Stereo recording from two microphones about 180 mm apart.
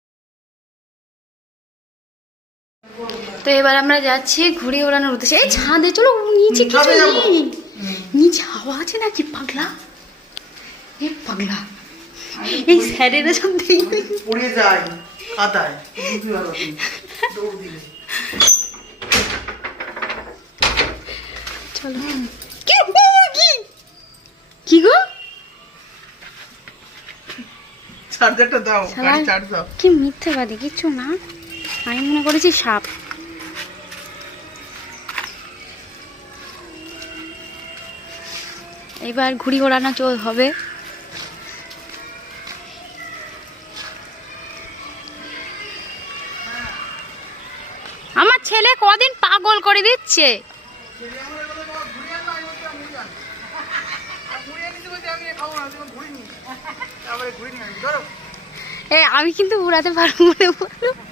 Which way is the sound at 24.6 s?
25° left (ahead or behind).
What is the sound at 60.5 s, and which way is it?
Speech, 20° left (ahead or behind).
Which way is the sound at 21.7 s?
30° left (ahead or behind).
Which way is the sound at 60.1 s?
Centre (ahead or behind).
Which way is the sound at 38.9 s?
5° left (ahead or behind).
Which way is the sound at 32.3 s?
15° left (ahead or behind).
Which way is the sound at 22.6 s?
30° left (ahead or behind).